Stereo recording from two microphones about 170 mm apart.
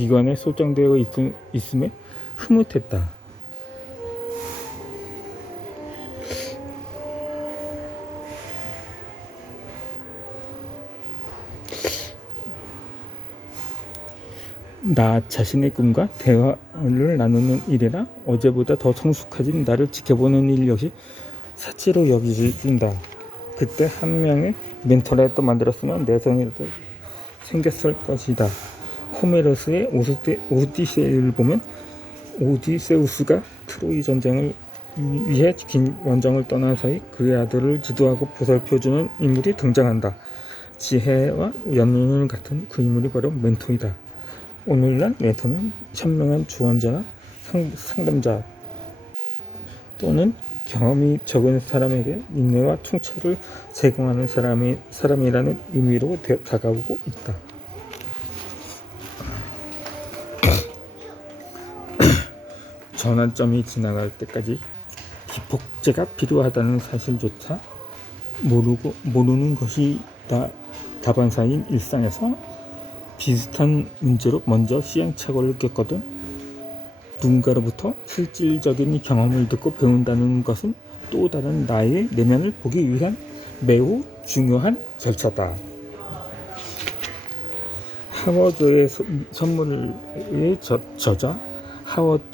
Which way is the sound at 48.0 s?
15° left (ahead or behind).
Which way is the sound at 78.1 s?
35° left (ahead or behind).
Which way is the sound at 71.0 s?
40° left (ahead or behind).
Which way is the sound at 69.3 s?
35° left (ahead or behind).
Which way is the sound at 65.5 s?
30° left (ahead or behind).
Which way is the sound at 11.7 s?
5° left (ahead or behind).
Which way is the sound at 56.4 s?
30° left (ahead or behind).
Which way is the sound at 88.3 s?
30° left (ahead or behind).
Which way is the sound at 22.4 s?
50° left (ahead or behind).